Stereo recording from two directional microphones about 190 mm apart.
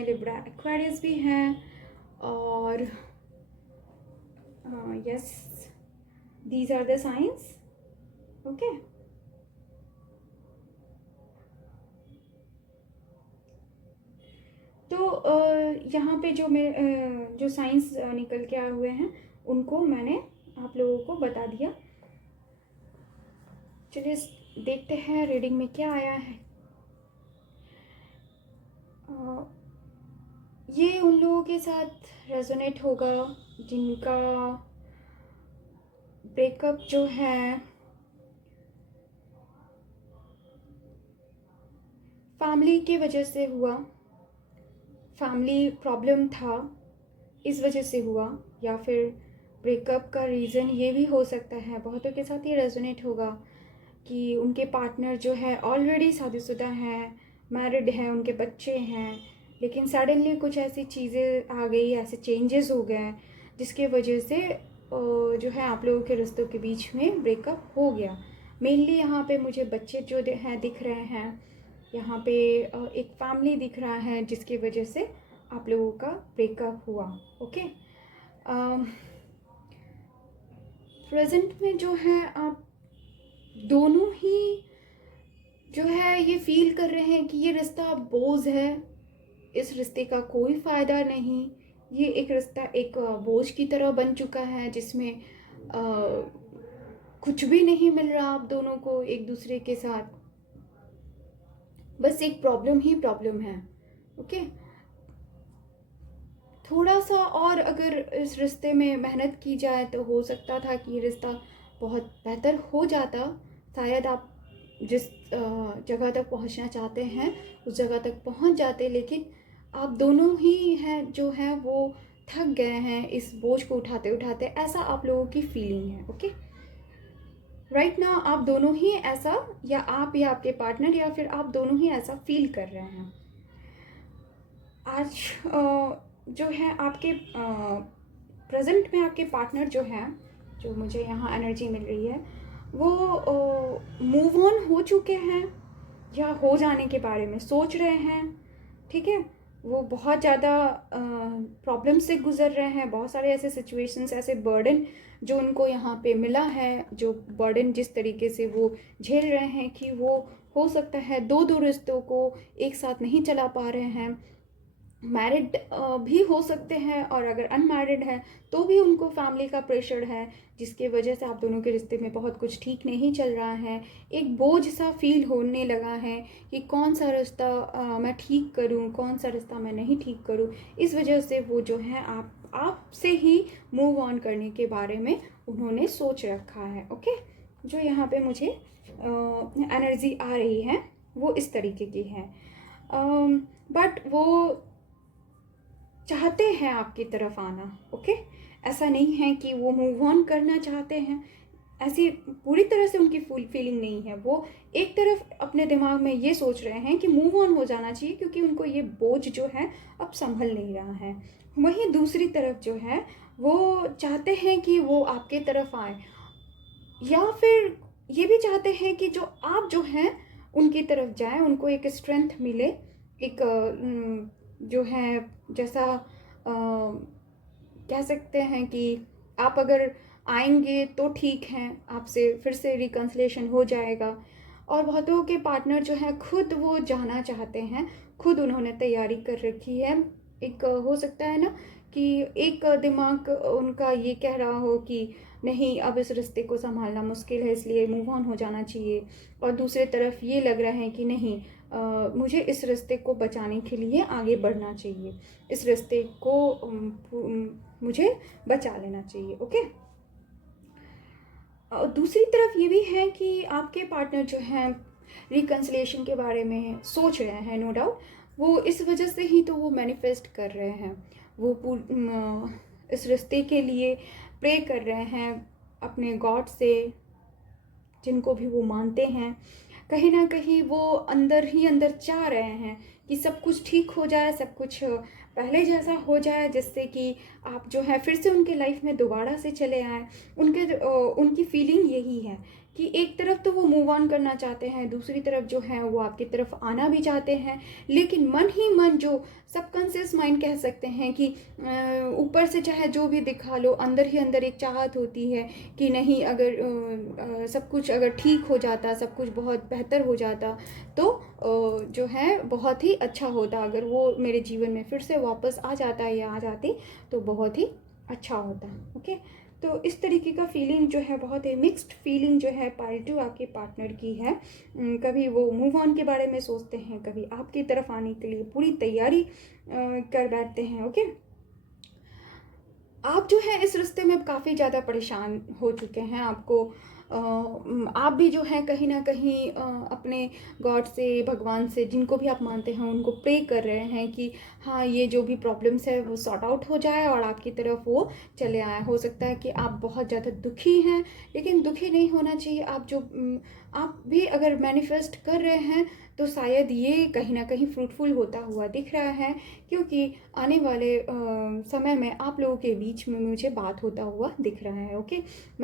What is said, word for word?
Libra Aquarius भी है और yes these are the science. Okay तो यहाँ पे जो मैं जो साइंस निकल के आए हुए हैं उनको मैंने आप लोगों को बता दिया. चलिए देखते हैं रीडिंग में क्या आया है. आ, ये उन लोगों के साथ रेजोनेट होगा जिनका ब्रेकअप जो है फैमिली के वजह से हुआ, फैमिली प्रॉब्लम था इस वजह से हुआ, या फिर ब्रेकअप का रीज़न ये भी हो सकता है. बहुतों के साथ ये रेजोनेट होगा कि उनके पार्टनर जो है ऑलरेडी शादीशुदा हैं, मैरिड हैं, उनके बच्चे हैं, लेकिन सडनली कुछ ऐसी चीज़ें आ गई, ऐसे चेंजेस हो गए जिसके वजह से जो है आप लोगों के रिश्तों के बीच में ब्रेकअप हो गया. मेनली यहाँ पे मुझे बच्चे जो हैं दिख रहे हैं, यहाँ पे एक फैमिली दिख रहा है जिसकी वजह से आप लोगों का ब्रेकअप हुआ. ओके प्रेजेंट में जो है आप दोनों ही जो है ये फील कर रहे हैं कि ये रिश्ता बोझ है, इस रिश्ते का कोई फ़ायदा नहीं. ये एक रिश्ता एक बोझ की तरह बन चुका है जिसमें आ, कुछ भी नहीं मिल रहा आप दोनों को एक दूसरे के साथ. बस एक प्रॉब्लम ही प्रॉब्लम है. ओके थोड़ा सा और अगर इस रिश्ते में मेहनत की जाए तो हो सकता था कि ये रिश्ता बहुत बेहतर हो जाता. शायद आप जिस जगह तक पहुंचना चाहते हैं उस जगह तक पहुंच जाते, लेकिन आप दोनों ही हैं जो हैं वो थक गए हैं इस बोझ को उठाते उठाते. ऐसा आप लोगों की फीलिंग है. ओके राइट नाउ आप दोनों ही ऐसा, या आप या आपके पार्टनर, या फिर आप दोनों ही ऐसा फील कर रहे हैं. आज जो है आपके प्रेजेंट में आपके पार्टनर जो है, जो मुझे यहाँ एनर्जी मिल रही है, वो मूव ऑन हो चुके हैं या हो जाने के बारे में सोच रहे हैं. ठीक है वो बहुत ज़्यादा प्रॉब्लम से गुज़र रहे हैं. बहुत सारे ऐसे सिचुएशंस, ऐसे बर्डन जो उनको यहाँ पे मिला है, जो बर्डन जिस तरीके से वो झेल रहे हैं कि वो हो सकता है दो दो रिश्तों को एक साथ नहीं चला पा रहे हैं. मैरिड भी हो सकते हैं और अगर अनमैरिड है तो भी उनको फैमिली का प्रेशर है जिसके वजह से आप दोनों के रिश्ते में बहुत कुछ ठीक नहीं चल रहा है. एक बोझ सा फील होने लगा है कि कौन सा रिश्ता मैं ठीक करूं, कौन सा रिश्ता मैं नहीं ठीक करूं. इस वजह से वो जो है आप आपसे ही मूव ऑन करने के बारे में उन्होंने सोच रखा है. ओके जो यहाँ पे मुझे एनर्जी आ रही है वो इस तरीके की है. बट वो चाहते हैं आपकी तरफ आना, ओके। ऐसा नहीं है कि वो मूव ऑन करना चाहते हैं, ऐसी पूरी तरह से उनकी फुल फीलिंग नहीं है। वो एक तरफ अपने दिमाग में ये सोच रहे हैं कि मूव ऑन हो जाना चाहिए, क्योंकि उनको ये बोझ जो है अब संभल नहीं रहा है। वहीं दूसरी तरफ जो है वो चाहते हैं कि वो आपके तरफ आए, या फिर ये भी चाहते हैं कि जो आप जो हैं उनकी तरफ जाएं, उनको एक स्ट्रेंथ मिले, एक जो है जैसा आ, कह सकते हैं कि आप अगर आएंगे तो ठीक है, आपसे फिर से रिकन्सिलेशन हो जाएगा। और बहुतों के पार्टनर जो है खुद वो जाना चाहते हैं, खुद उन्होंने तैयारी कर रखी है। एक हो सकता है ना कि एक दिमाग उनका ये कह रहा हो कि नहीं, अब इस रिश्ते को संभालना मुश्किल है, इसलिए मूव ऑन हो जाना चाहिए, और दूसरे तरफ ये लग रहा है कि नहीं, आ, मुझे इस रिश्ते को बचाने के लिए आगे बढ़ना चाहिए, इस रिश्ते को उम, उम, मुझे बचा लेना चाहिए, ओके। और दूसरी तरफ ये भी है कि आपके पार्टनर जो हैं रिकन्सिलेशन के बारे में सोच रहे हैं, नो डाउट। वो इस वजह से ही तो वो मैनिफेस्ट कर रहे हैं, वो इस रिश्ते के लिए प्रे कर रहे हैं अपने गॉड से, जिनको भी वो मानते हैं। कहीं ना कहीं वो अंदर ही अंदर चाह रहे हैं कि सब कुछ ठीक हो जाए, सब कुछ पहले जैसा हो जाए, जिससे कि आप जो है फिर से उनके लाइफ में दोबारा से चले आए। उनके उनकी फीलिंग यही है कि एक तरफ तो वो मूव ऑन करना चाहते हैं, दूसरी तरफ जो है वो आपकी तरफ आना भी चाहते हैं, लेकिन मन ही मन जो सबकॉन्शियस माइंड कह सकते हैं कि ऊपर से चाहे जो भी दिखा लो, अंदर ही अंदर एक चाहत होती है कि नहीं, अगर आ, सब कुछ अगर ठीक हो जाता, सब कुछ बहुत बेहतर हो जाता तो आ, जो है बहुत ही अच्छा होता। अगर वो मेरे जीवन में फिर से वापस आ जाता या आ जाती तो बहुत ही अच्छा होता, ओके। तो इस तरीके का फीलिंग जो है, बहुत ही मिक्स्ड फीलिंग जो है पाइल टू आपके पार्टनर की है। कभी वो मूव ऑन के बारे में सोचते हैं, कभी आपकी तरफ आने के लिए पूरी तैयारी कर बैठते हैं, ओके। आप जो है इस रिश्ते में काफ़ी ज़्यादा परेशान हो चुके हैं। आपको आप भी जो है कहीं ना कहीं अपने गॉड से, भगवान से, जिनको भी आप मानते हैं, उनको प्रे कर रहे हैं कि हाँ, ये जो भी प्रॉब्लम्स है वो सॉर्ट आउट हो जाए और आपकी तरफ वो चले आए। हो सकता है कि आप बहुत ज़्यादा दुखी हैं, लेकिन दुखी नहीं होना चाहिए। आप जो आप भी अगर मैनिफेस्ट कर रहे हैं तो शायद ये कहीं ना कहीं फ्रूटफुल होता हुआ दिख रहा है, क्योंकि आने वाले आ, समय में आप लोगों के बीच में मुझे बात होता हुआ दिख रहा है, ओके।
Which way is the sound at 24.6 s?
35° right (ahead or behind).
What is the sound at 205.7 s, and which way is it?
A woman's voice, 45° right (ahead or behind).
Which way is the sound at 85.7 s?
45° right (ahead or behind).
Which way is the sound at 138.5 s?
45° right (ahead or behind).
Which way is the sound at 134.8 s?
40° right (ahead or behind).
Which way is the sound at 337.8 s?
30° right (ahead or behind).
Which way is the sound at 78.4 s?
40° right (ahead or behind).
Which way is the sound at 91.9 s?
45° right (ahead or behind).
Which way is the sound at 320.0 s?
45° right (ahead or behind).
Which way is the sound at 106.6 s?
40° right (ahead or behind).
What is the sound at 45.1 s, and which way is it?
Speech, 40° right (ahead or behind).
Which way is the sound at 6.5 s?
40° right (ahead or behind).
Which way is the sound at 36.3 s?
40° right (ahead or behind).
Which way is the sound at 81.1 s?
45° right (ahead or behind).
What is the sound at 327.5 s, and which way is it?
A woman's voice, 45° right (ahead or behind).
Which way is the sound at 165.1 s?
45° right (ahead or behind).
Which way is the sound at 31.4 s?
35° right (ahead or behind).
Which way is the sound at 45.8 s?
40° right (ahead or behind).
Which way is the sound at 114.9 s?
45° right (ahead or behind).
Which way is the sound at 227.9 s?
45° right (ahead or behind).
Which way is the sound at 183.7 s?
45° right (ahead or behind).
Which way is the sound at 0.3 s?
45° right (ahead or behind).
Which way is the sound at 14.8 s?
40° right (ahead or behind).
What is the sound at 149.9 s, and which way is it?
A woman's voice, 40° right (ahead or behind).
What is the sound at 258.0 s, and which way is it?
Speech, 45° right (ahead or behind).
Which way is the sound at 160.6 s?
45° right (ahead or behind).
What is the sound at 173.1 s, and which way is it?
A woman's voice, 45° right (ahead or behind).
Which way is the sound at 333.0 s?
45° right (ahead or behind).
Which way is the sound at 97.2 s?
40° right (ahead or behind).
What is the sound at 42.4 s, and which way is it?
Speech, 40° right (ahead or behind).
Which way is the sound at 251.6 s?
45° right (ahead or behind).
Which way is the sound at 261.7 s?
45° right (ahead or behind).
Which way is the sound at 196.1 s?
45° right (ahead or behind).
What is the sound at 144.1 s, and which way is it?
A woman's voice, 45° right (ahead or behind).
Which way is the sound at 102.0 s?
45° right (ahead or behind).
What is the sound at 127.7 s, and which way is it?
A woman's voice, 45° right (ahead or behind).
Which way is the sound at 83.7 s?
50° right (ahead or behind).